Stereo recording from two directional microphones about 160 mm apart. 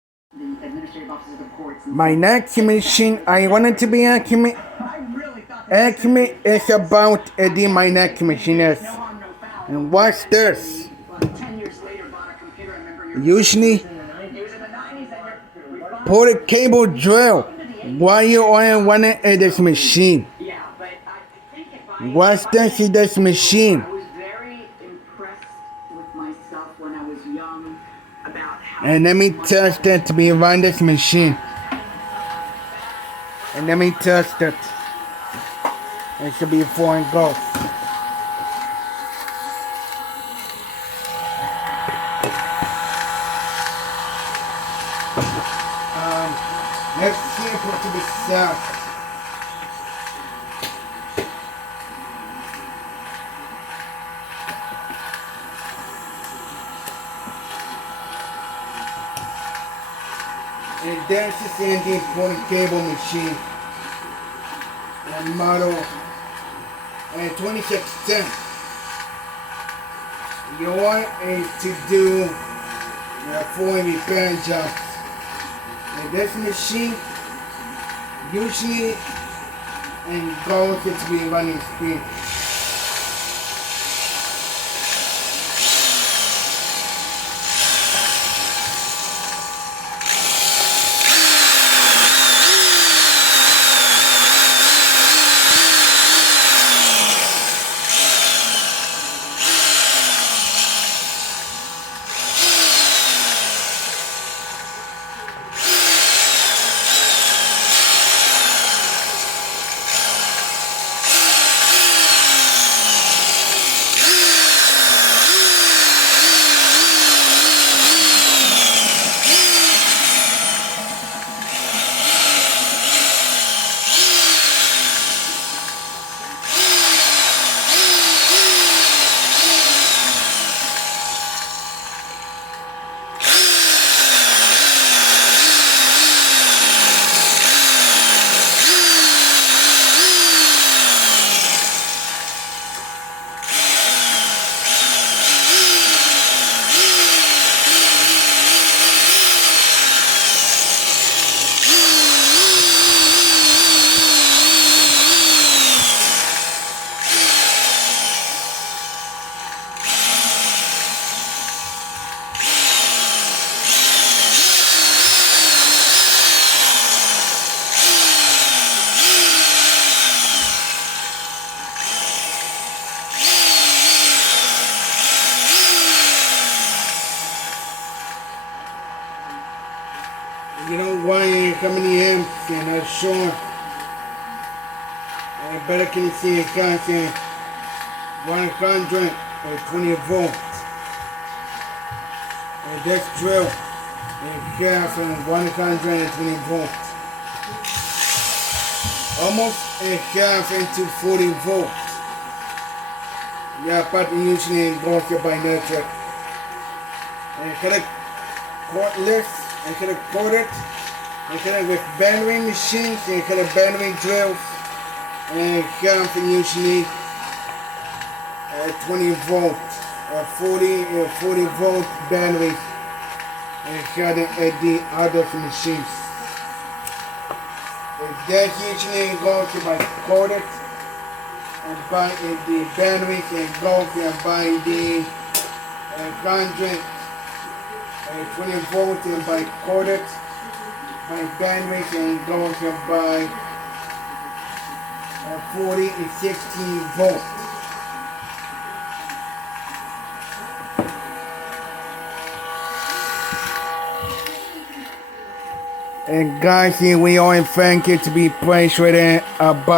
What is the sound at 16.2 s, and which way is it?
A man's voice, 35° right (ahead or behind).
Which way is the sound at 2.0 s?
15° right (ahead or behind).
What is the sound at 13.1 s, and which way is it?
Speech, 40° right (ahead or behind).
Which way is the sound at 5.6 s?
15° right (ahead or behind).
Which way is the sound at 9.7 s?
25° right (ahead or behind).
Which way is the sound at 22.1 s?
25° right (ahead or behind).